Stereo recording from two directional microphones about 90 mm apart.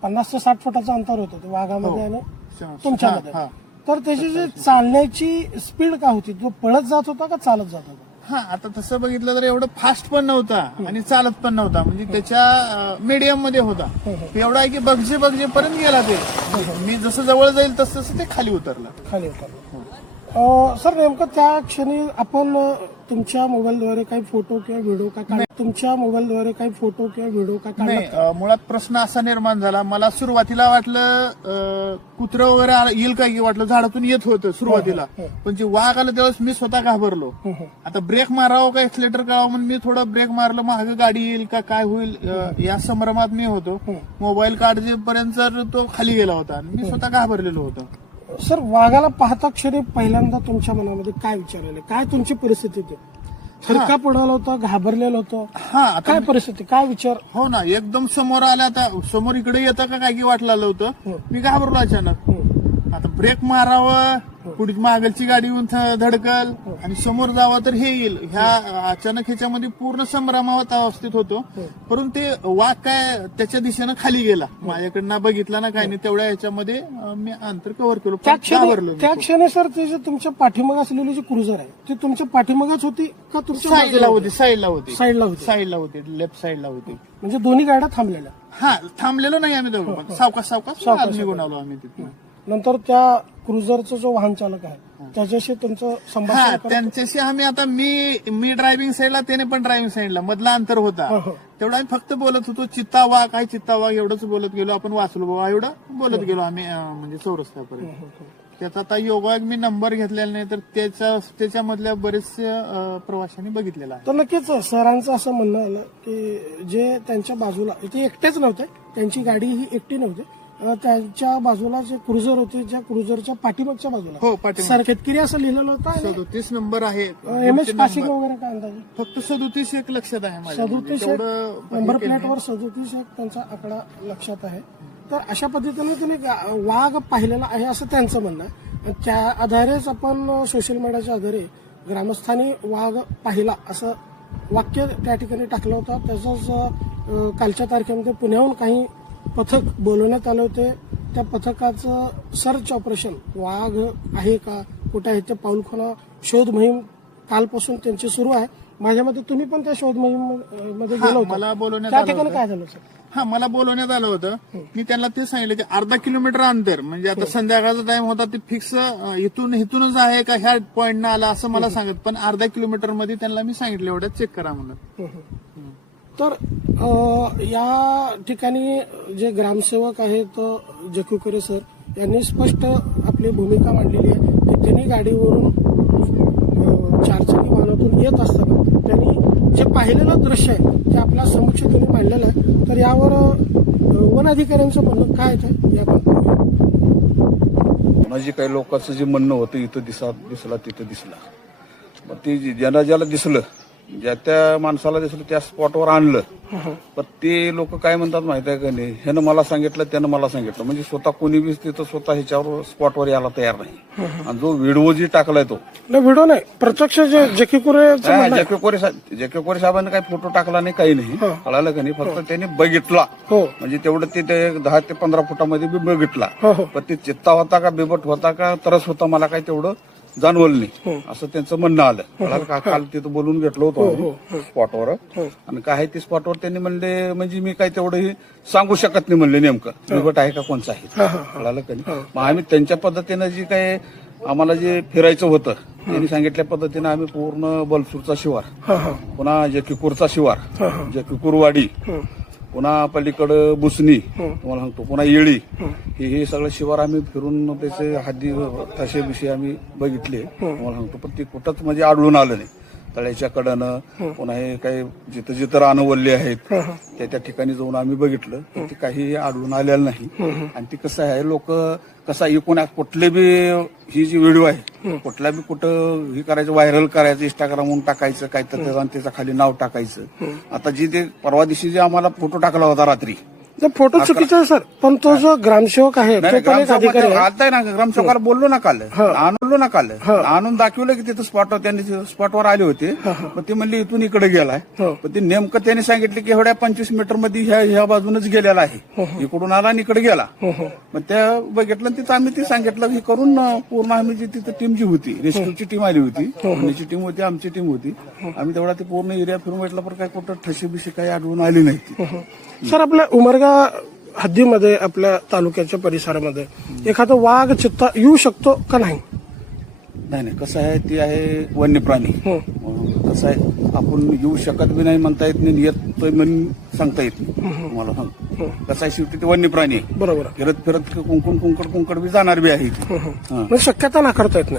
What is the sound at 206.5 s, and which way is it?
Speech, 20° right (ahead or behind).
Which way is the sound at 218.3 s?
20° right (ahead or behind).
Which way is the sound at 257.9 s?
15° right (ahead or behind).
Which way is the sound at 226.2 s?
15° right (ahead or behind).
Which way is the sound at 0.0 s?
35° right (ahead or behind).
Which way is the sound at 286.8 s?
20° right (ahead or behind).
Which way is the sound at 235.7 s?
Centre (ahead or behind).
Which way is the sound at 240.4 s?
15° right (ahead or behind).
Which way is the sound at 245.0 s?
10° right (ahead or behind).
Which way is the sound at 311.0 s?
30° right (ahead or behind).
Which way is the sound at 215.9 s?
15° right (ahead or behind).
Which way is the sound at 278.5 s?
30° right (ahead or behind).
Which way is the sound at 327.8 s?
35° right (ahead or behind).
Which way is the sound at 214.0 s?
20° right (ahead or behind).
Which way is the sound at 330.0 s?
20° right (ahead or behind).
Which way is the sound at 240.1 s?
Centre (ahead or behind).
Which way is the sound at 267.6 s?
35° right (ahead or behind).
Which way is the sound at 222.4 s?
Centre (ahead or behind).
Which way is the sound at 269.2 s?
35° right (ahead or behind).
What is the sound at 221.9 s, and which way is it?
Speech, 15° right (ahead or behind).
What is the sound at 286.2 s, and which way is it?
Speech, 30° right (ahead or behind).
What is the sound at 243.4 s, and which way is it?
A man's voice, centre (ahead or behind).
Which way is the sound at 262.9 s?
25° right (ahead or behind).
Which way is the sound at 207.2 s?
Centre (ahead or behind).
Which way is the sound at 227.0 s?
5° right (ahead or behind).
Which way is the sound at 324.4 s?
30° right (ahead or behind).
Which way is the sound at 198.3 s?
5° left (ahead or behind).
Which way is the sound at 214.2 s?
Centre (ahead or behind).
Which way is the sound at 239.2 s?
10° right (ahead or behind).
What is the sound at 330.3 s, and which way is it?
A man's voice, 35° right (ahead or behind).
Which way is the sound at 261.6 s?
25° right (ahead or behind).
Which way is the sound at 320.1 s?
25° right (ahead or behind).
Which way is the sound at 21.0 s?
35° right (ahead or behind).